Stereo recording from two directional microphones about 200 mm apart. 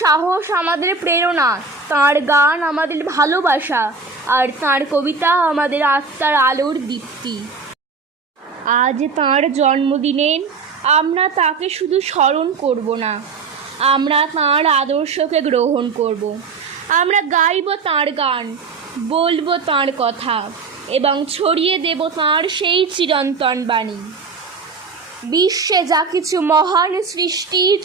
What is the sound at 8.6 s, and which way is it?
A woman's voice, 40° right (ahead or behind).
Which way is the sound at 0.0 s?
15° right (ahead or behind).